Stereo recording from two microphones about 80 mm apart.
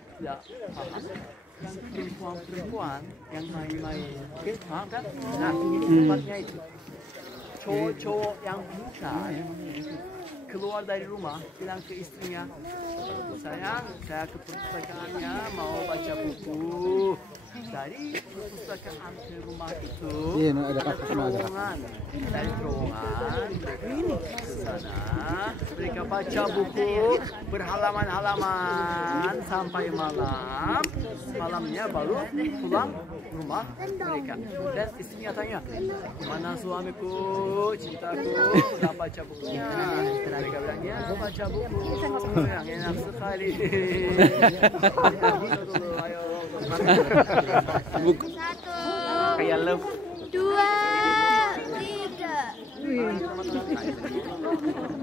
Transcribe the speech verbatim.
Tidak paham perempuan-perempuan yang main-main. Oke, paham kan? Nah, ini tempatnya itu. Cowok-cowok yang buta keluar dari rumah, bilang ke istrinya, sayang, saya ke perpustakaannya mau baca buku. Dari perpustakaan ke rumah itu iya, no, ada terowongan, dari terowongan ini ke sana. Mereka baca buku berhalaman-halaman sampai malam. Malamnya baru pulang rumah mereka. Dan istrinya tanya, mana suamiku, cintaku, udah baca bukunya? Mereka bilangnya baca buku yang enak sekali. Ayo. Buku. Kayak love. Dua, tiga.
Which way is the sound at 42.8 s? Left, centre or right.
Left.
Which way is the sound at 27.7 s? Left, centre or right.
Centre.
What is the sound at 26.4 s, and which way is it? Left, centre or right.
Speech, centre.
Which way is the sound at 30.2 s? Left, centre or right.
Left.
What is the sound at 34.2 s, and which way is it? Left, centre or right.
Speech, left.